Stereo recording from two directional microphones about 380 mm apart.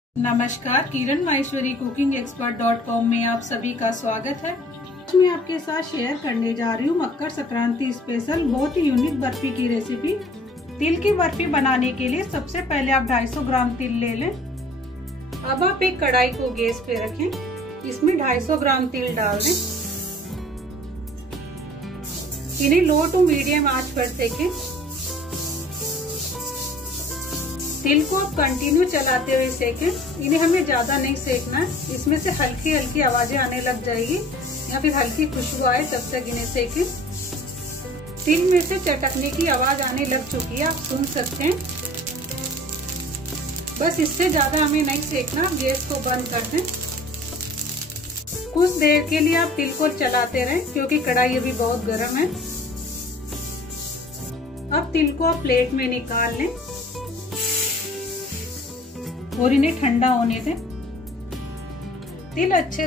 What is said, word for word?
नमस्कार, Kiran Maheshwari cooking expert dot com में आप सभी का स्वागत है। मैं आपके साथ शेयर करने जा रही हूँ मकर संक्रांति स्पेशल बहुत ही यूनिक बर्फी की रेसिपी। तिल की बर्फी बनाने के लिए सबसे पहले आप दो सौ पचास ग्राम तिल ले लें। अब आप एक कढ़ाई को गैस पे रखें, इसमें दो सौ पचास ग्राम तिल डाल दें। इन्हें लो टू मीडियम आंच पर सेकें। तिल को आप कंटिन्यू चलाते हुए सेकें। इन्हें हमें ज्यादा नहीं सेकना है, इसमें से हल्की हल्की आवाजें आने लग जाएगी या फिर हल्की खुशबू आए तब तक इन्हें सेकें। तिल में से चटकने की आवाज आने लग चुकी है, आप सुन सकते हैं। बस इससे ज्यादा हमें नहीं सेकना, गैस को बंद कर दें। कुछ देर के लिए आप तिल को चलाते रहें क्योंकि कढ़ाई अभी बहुत गर्म है। अब तिल को आप प्लेट में निकाल लें और इन्हें ठंडा होने दें। तिल अच्छे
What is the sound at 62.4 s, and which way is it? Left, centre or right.
Speech, left.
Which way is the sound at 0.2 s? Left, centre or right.
Centre.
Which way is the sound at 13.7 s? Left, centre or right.
Centre.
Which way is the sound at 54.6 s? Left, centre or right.
Left.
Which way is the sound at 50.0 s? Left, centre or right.
Left.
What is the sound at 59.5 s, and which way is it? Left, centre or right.
A woman's voice, centre.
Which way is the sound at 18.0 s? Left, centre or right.
Centre.